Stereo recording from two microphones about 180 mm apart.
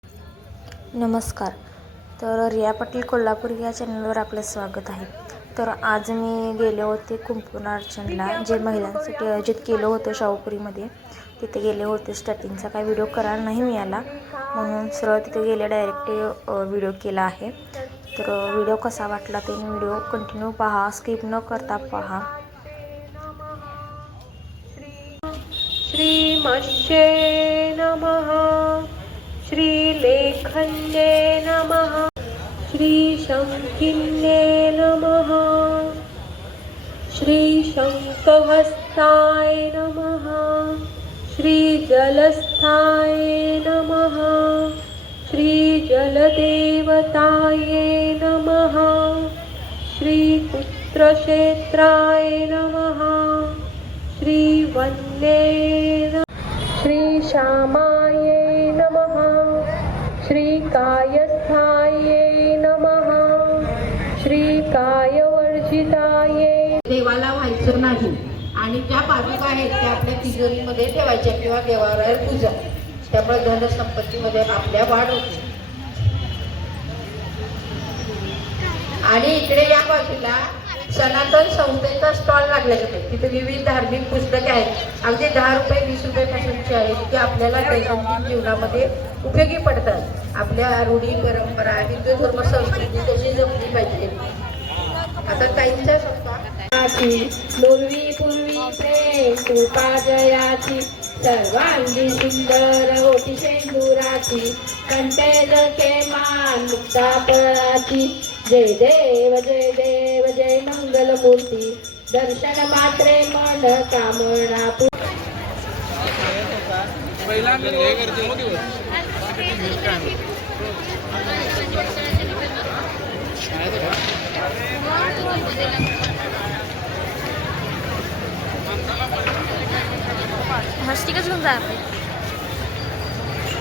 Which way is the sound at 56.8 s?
65° right (ahead or behind).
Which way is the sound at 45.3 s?
20° right (ahead or behind).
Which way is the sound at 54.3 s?
15° right (ahead or behind).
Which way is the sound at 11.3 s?
Centre (ahead or behind).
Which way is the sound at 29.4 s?
5° right (ahead or behind).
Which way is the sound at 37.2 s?
20° right (ahead or behind).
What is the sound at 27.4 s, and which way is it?
Music, 15° right (ahead or behind).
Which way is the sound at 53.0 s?
15° right (ahead or behind).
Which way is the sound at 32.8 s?
25° right (ahead or behind).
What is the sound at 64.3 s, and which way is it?
Music, 60° right (ahead or behind).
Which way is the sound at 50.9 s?
15° right (ahead or behind).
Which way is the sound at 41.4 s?
15° right (ahead or behind).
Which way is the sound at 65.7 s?
60° right (ahead or behind).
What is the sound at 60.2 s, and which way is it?
Female singing, 65° right (ahead or behind).